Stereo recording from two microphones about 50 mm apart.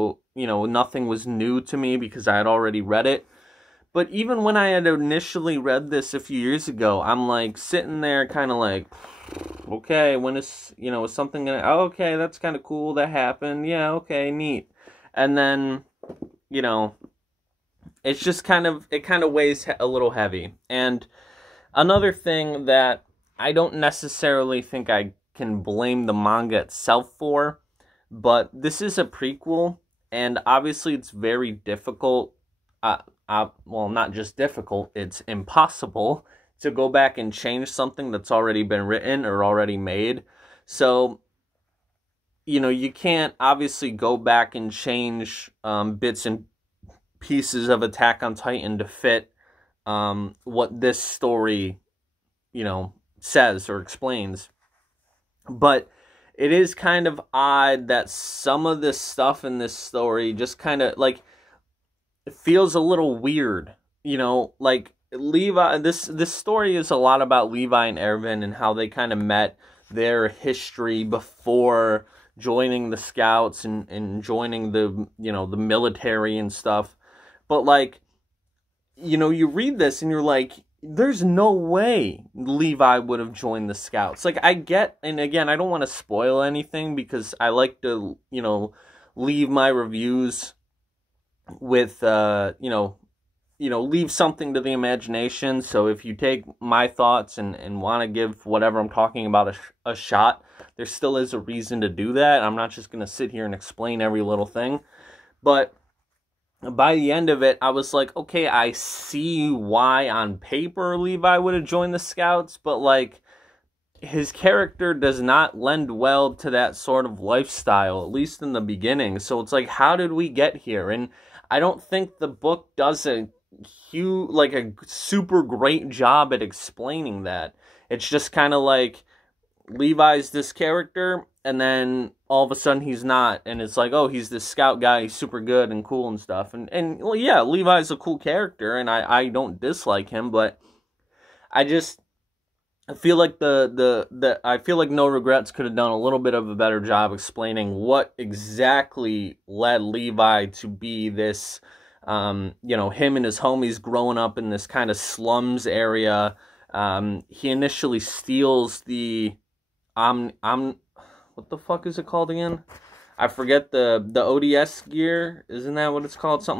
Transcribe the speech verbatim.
you know, nothing was new to me because I had already read it. But even when I had initially read this a few years ago, I'm like sitting there kind of like, okay, when is, you know, is something gonna, oh, okay, that's kind of cool, that happened, yeah, okay, neat. And then, you know, it's just kind of, it kind of weighs a little heavy. And another thing that I don't necessarily think I can blame the manga itself for, but this is a prequel, and obviously it's very difficult, uh, uh, well, not just difficult, it's impossible to go back and change something that's already been written or already made. So, you know, you can't obviously go back and change um, bits and pieces of Attack on Titan to fit um, what this story, you know, says or explains. But it is kind of odd that some of this stuff in this story just kind of, like, it feels a little weird, you know, like, Levi, this, this story is a lot about Levi and Erwin and how they kind of met, their history before joining the Scouts and, and joining the, you know, the military and stuff. But, like, you know, you read this and you're like, there's no way Levi would have joined the Scouts. Like, I get, and again, I don't want to spoil anything because I like to, you know, leave my reviews with, uh, you know, you know, leave something to the imagination. So if you take my thoughts and, and want to give whatever I'm talking about a, sh a shot, there still is a reason to do that. I'm not just going to sit here and explain every little thing. But by the end of it, I was like, okay, I see why on paper Levi would have joined the Scouts, but, like, his character does not lend well to that sort of lifestyle, at least in the beginning. So it's like, how did we get here? And I don't think the book does a huge, like, a super great job at explaining that. It's just kind of like, Levi's this character, and then all of a sudden he's not, and it's like, oh, he's this scout guy, he's super good and cool and stuff, and, and well, yeah, Levi's a cool character, and I, I don't dislike him, but I just, I feel like the, the, the, I feel like No Regrets could have done a little bit of a better job explaining what exactly led Levi to be this, um, you know, him and his homies growing up in this kind of slums area. Um, he initially steals the, um, um, what the fuck is it called again? I forget the, the O D S gear. Isn't that what it's called? Something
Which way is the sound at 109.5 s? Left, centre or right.
Right.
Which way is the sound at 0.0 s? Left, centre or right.
Centre.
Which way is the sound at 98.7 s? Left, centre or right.
Centre.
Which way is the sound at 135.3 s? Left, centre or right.
Right.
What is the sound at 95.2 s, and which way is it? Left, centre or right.
Speech, right.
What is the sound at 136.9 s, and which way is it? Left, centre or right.
Speech, centre.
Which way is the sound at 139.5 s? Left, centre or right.
Centre.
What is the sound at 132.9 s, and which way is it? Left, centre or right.
Speech, centre.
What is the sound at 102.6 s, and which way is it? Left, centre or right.
Speech, right.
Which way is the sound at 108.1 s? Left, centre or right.
Centre.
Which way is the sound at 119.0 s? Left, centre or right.
Centre.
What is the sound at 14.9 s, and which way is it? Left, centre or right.
Speech, right.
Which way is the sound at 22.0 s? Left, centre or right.
Left.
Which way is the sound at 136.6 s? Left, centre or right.
Right.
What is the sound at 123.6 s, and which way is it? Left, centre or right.
Speech, right.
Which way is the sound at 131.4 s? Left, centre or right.
Right.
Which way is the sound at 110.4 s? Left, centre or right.
Centre.